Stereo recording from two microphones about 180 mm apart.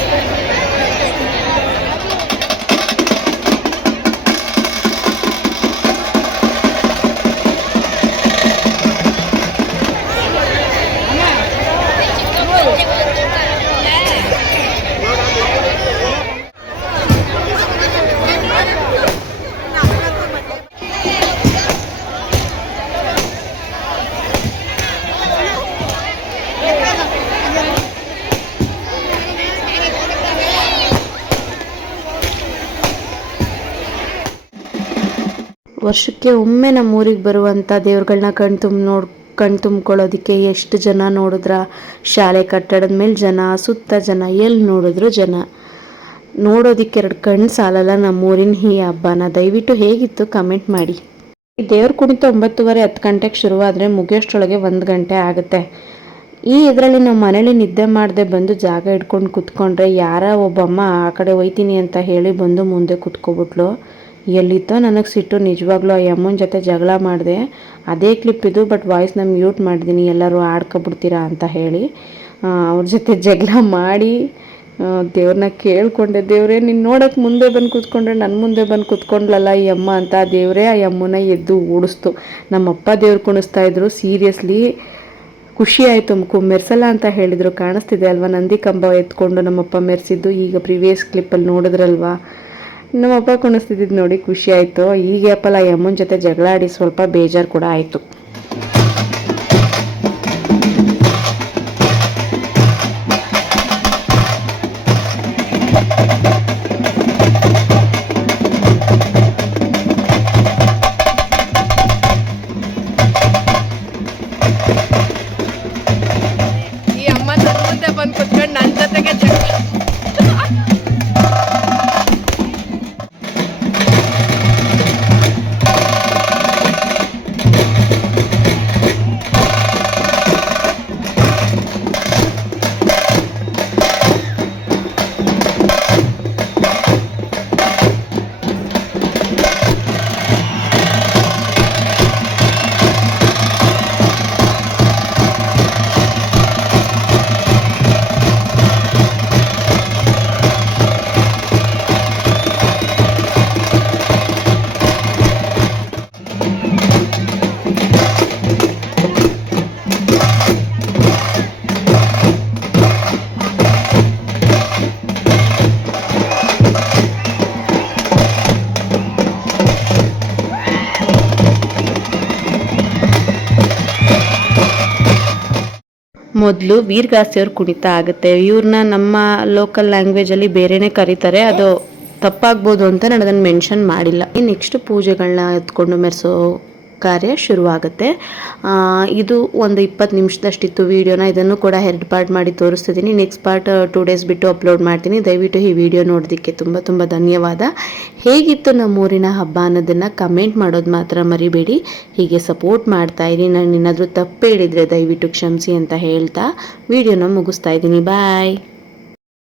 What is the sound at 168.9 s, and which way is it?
Music, 15° left (ahead or behind).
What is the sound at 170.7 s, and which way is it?
Music, 10° left (ahead or behind).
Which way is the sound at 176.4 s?
5° right (ahead or behind).